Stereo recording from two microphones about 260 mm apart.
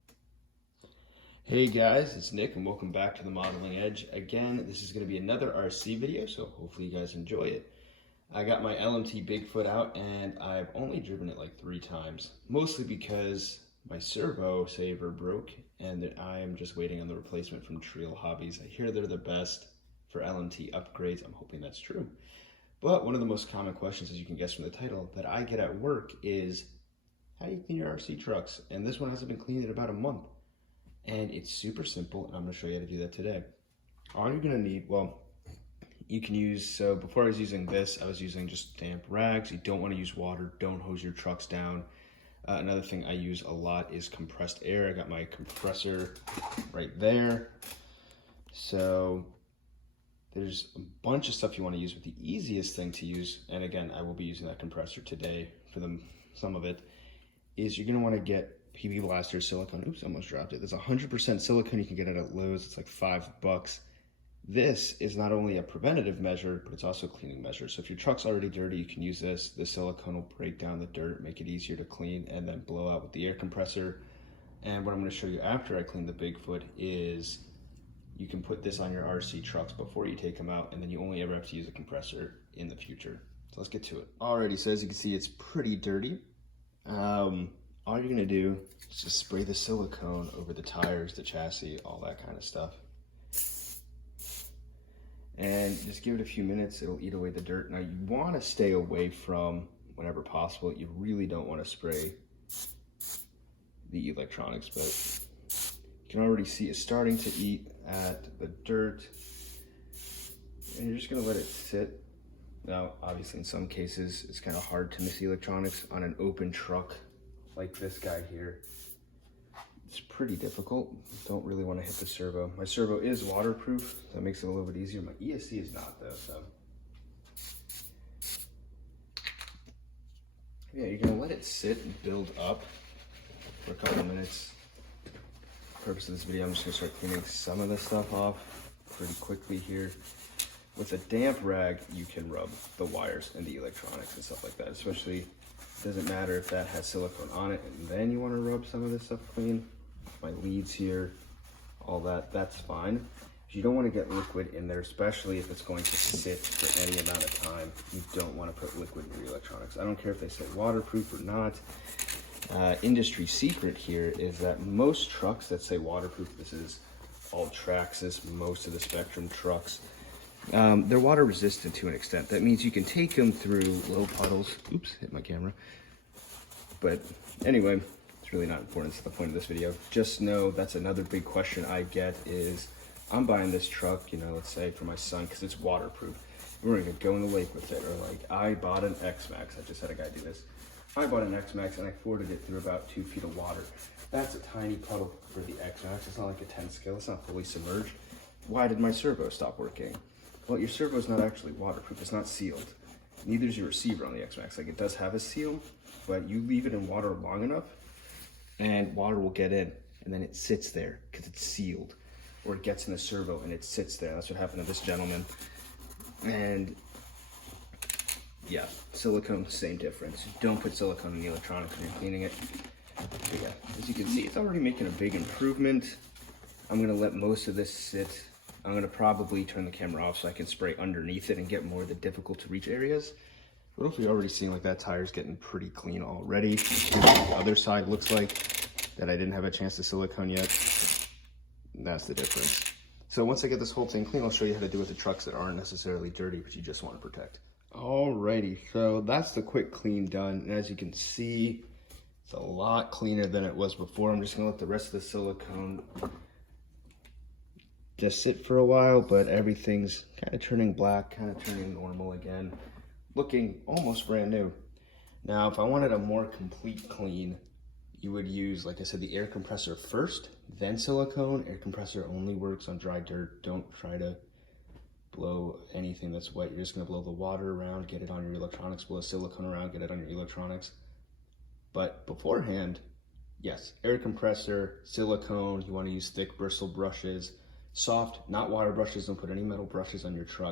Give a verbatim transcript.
Hey guys, it's Nick and welcome back to the Modeling Edge. Again, this is going to be another R C video, so hopefully you guys enjoy it. I got my L M T Bigfoot out and I've only driven it like three times, mostly because my servo saver broke and that I am just waiting on the replacement from Trail Hobbies. I hear they're the best for L M T upgrades. I'm hoping that's true. But one of the most common questions, as you can guess from the title, that I get at work is, how do you clean your R C trucks? And this one hasn't been cleaned in about a month. And it's super simple, and I'm going to show you how to do that today. All you're going to need, well, you can use, so before I was using this, I was using just damp rags. You don't want to use water. Don't hose your trucks down. Uh, another thing I use a lot is compressed air. I got my compressor right there. So there's a bunch of stuff you want to use, but the easiest thing to use, and again, I will be using that compressor today for the, some of it, is you're going to want to get P B Blaster silicone. Oops, almost dropped it. There's one hundred percent silicone. You can get it at Lowe's. It's like five bucks. This is not only a preventative measure, but it's also a cleaning measure. So if your truck's already dirty, you can use this. The silicone will break down the dirt, make it easier to clean, and then blow out with the air compressor. And what I'm going to show you after I clean the Bigfoot is you can put this on your R C trucks before you take them out, and then you only ever have to use a compressor in the future. So let's get to it. Alrighty, so as you can see, it's pretty dirty. Um, all you're gonna do is just spray the silicone over the tires, the chassis, all that kind of stuff. And just give it a few minutes, it'll eat away the dirt. Now you wanna stay away from, whenever possible, you really don't wanna spray the electronics, but you can already see it's starting to eat at the dirt. And you're just gonna let it sit. Now, obviously in some cases, it's kind of hard to miss the electronics on an open truck like this guy here. It's pretty difficult. Don't really want to hit the servo. My servo is waterproof, so that makes it a little bit easier. My E S C is not though, so. Yeah, you're gonna let it sit and build up for a couple of minutes. For the purpose of this video, I'm just gonna start cleaning some of this stuff off pretty quickly here. With a damp rag, you can rub the wires and the electronics and stuff like that, especially, it doesn't matter if that has silicone on it, and then you want to rub some of this stuff clean. My leads here, all that, that's fine. You don't want to get liquid in there, especially if it's going to sit for any amount of time. You don't want to put liquid in your electronics. I don't care if they say waterproof or not. Uh, industry secret here is that most trucks that say waterproof, this is all Traxxas, most of the Spectrum trucks, Um, they're water resistant to an extent. That means you can take them through low puddles. Oops, hit my camera. But anyway, it's really not important. It's the point of this video. Just know that's another big question I get is, I'm buying this truck, you know, let's say for my son, because it's waterproof. We're going to go in the lake with it. Or like, I bought an X-Max. I just had a guy do this. I bought an X-Max and I forded it through about two feet of water. That's a tiny puddle for the X-Max. It's not like a ten scale. It's not fully submerged. Why did my servo stop working? Well, your servo is not actually waterproof. It's not sealed. Neither is your receiver on the X-Max. Like, it does have a seal, but you leave it in water long enough and water will get in, and then it sits there because it's sealed, or it gets in the servo and it sits there. That's what happened to this gentleman. And yeah, silicone, same difference. Don't put silicone in the electronics when you're cleaning it. But yeah, as you can see, it's already making a big improvement. I'm gonna let most of this sit. I'm gonna probably turn the camera off so I can spray underneath it and get more of the difficult to reach areas. But hopefully you're already seeing like that tire's getting pretty clean already. Here's what the other side looks like that I didn't have a chance to silicone yet. And that's the difference. So once I get this whole thing clean, I'll show you how to do it with the trucks that aren't necessarily dirty, but you just want to protect. Alrighty, so that's the quick clean done. And as you can see, it's a lot cleaner than it was before. I'm just gonna let the rest of the silicone just sit for a while, but everything's kind of turning black, kind of turning normal again, looking almost brand new. Now, if I wanted a more complete clean, you would use, like I said, the air compressor first, then silicone. Air compressor only works on dry dirt. Don't try to blow anything that's wet. You're just gonna blow the water around, get it on your electronics, blow silicone around, get it on your electronics. But beforehand, yes, air compressor, silicone, you wanna use thick bristle brushes, soft, not water brushes. Don't put any metal brushes on your truck.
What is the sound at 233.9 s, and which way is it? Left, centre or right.
Speech, left.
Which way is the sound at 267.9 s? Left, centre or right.
Centre.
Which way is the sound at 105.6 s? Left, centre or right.
Left.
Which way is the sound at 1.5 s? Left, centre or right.
Centre.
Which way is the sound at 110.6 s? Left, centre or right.
Left.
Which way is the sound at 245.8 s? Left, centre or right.
Centre.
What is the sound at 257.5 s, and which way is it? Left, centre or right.
Speech, left.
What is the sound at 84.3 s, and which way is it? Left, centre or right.
Speech, centre.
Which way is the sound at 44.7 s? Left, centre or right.
Left.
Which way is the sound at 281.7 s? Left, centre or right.
Centre.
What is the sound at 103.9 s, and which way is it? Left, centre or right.
Speech, left.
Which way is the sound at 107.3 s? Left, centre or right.
Left.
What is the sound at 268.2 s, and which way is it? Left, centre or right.
Speech, centre.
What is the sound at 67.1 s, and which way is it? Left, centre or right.
Speech, left.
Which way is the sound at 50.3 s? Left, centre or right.
Left.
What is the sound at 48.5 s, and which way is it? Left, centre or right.
Speech, centre.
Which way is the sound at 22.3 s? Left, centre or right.
Left.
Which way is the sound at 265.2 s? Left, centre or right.
Centre.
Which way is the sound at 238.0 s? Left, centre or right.
Centre.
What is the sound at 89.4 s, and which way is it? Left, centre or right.
Speech, centre.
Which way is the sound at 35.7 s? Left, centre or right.
Left.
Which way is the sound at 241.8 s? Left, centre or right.
Centre.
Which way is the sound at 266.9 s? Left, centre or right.
Left.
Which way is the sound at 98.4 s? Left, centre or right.
Left.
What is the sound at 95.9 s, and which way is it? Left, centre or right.
Speech, left.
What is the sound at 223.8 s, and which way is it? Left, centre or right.
Speech, left.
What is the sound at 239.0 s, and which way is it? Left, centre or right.
Speech, centre.